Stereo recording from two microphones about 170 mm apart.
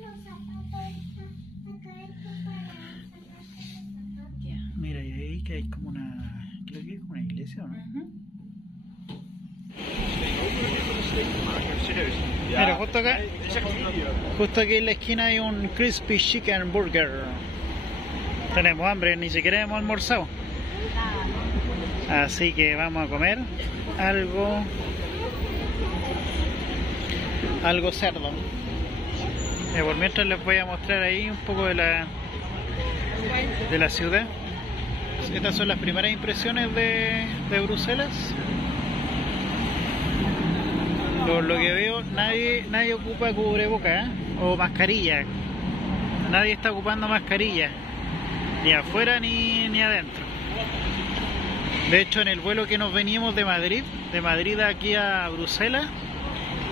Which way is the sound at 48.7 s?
10° right (ahead or behind).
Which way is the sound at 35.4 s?
5° right (ahead or behind).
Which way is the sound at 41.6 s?
5° right (ahead or behind).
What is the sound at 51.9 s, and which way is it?
Speech, 5° right (ahead or behind).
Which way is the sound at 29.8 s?
Centre (ahead or behind).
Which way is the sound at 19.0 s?
15° right (ahead or behind).